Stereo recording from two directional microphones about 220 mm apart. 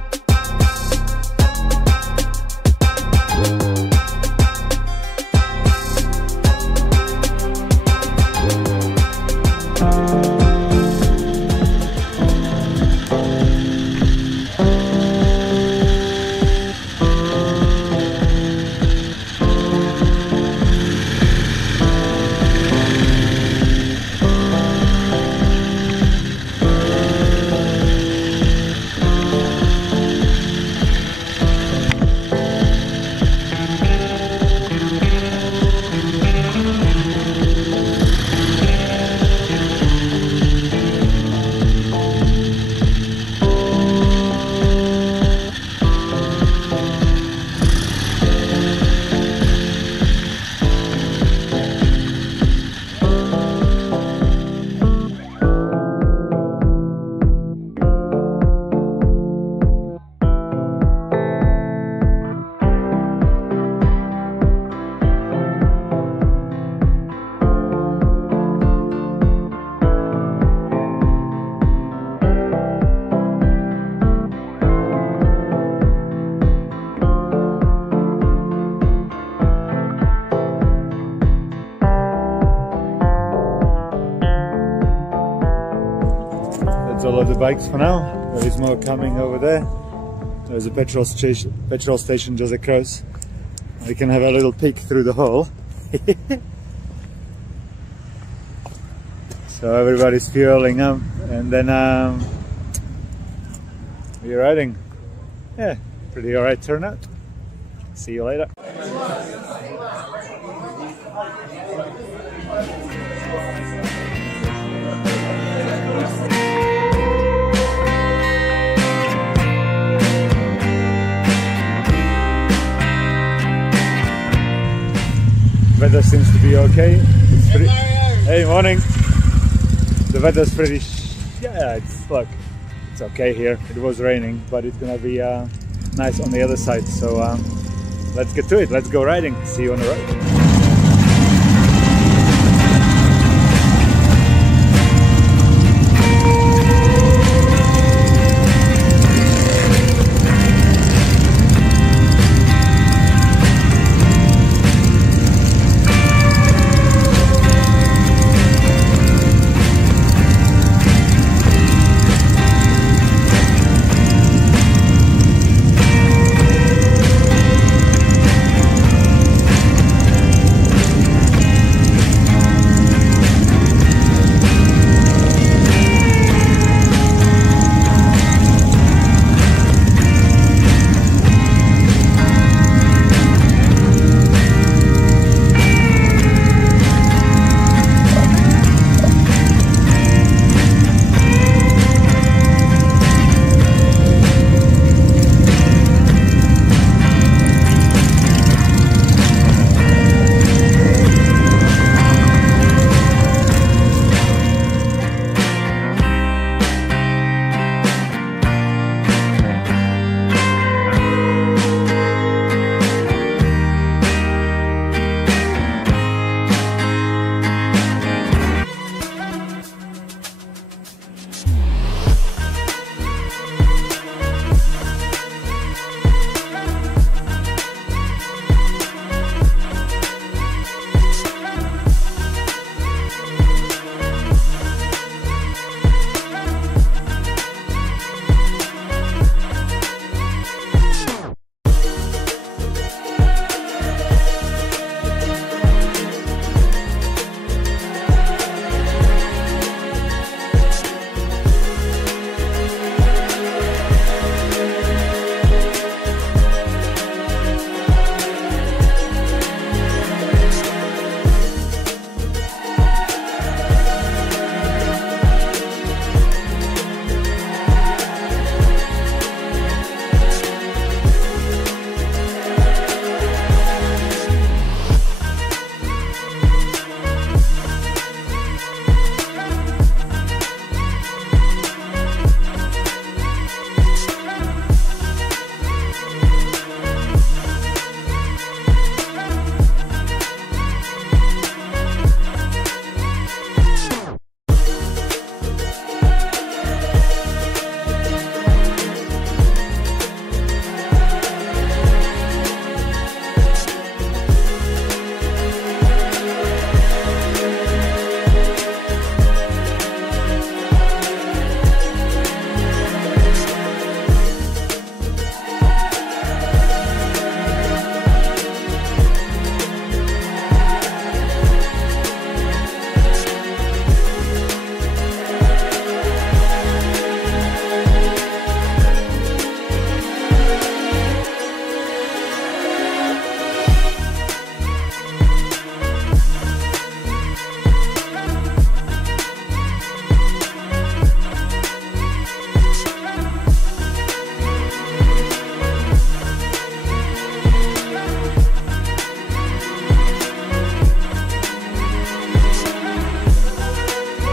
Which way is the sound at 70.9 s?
Centre (ahead or behind).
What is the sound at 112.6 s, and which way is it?
Music, centre (ahead or behind).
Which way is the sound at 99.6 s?
10° right (ahead or behind).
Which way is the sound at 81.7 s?
Centre (ahead or behind).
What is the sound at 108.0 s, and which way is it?
Speech, centre (ahead or behind).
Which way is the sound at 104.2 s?
Centre (ahead or behind).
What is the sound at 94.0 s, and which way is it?
Speech, 40° right (ahead or behind).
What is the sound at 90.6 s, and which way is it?
Speech, 35° right (ahead or behind).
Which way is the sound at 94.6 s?
20° right (ahead or behind).